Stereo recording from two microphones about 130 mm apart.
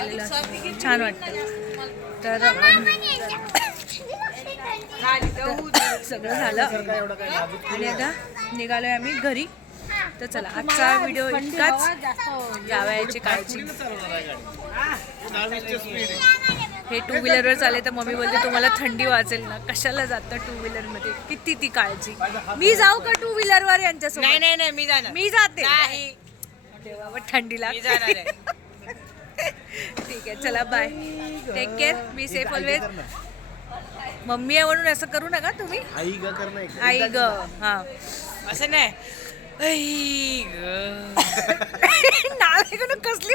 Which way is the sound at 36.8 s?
20° right (ahead or behind).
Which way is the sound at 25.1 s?
5° right (ahead or behind).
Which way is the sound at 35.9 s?
40° left (ahead or behind).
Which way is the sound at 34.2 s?
15° right (ahead or behind).